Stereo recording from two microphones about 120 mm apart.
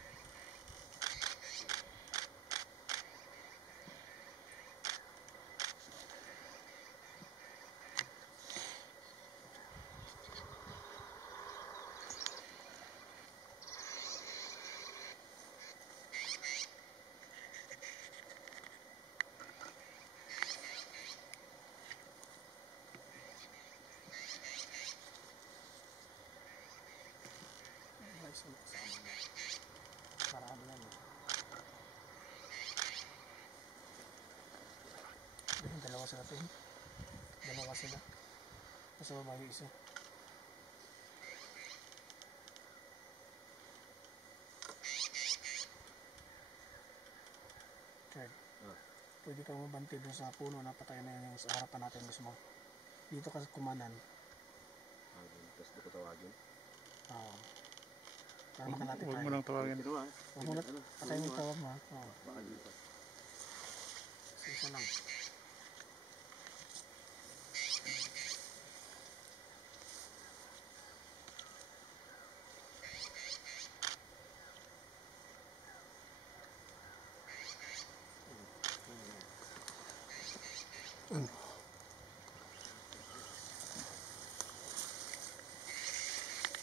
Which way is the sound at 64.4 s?
5° left (ahead or behind).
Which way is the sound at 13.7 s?
25° left (ahead or behind).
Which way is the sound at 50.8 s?
20° left (ahead or behind).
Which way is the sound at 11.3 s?
25° left (ahead or behind).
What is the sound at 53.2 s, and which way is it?
Speech, 20° left (ahead or behind).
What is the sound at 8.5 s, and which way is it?
Sniff, 30° right (ahead or behind).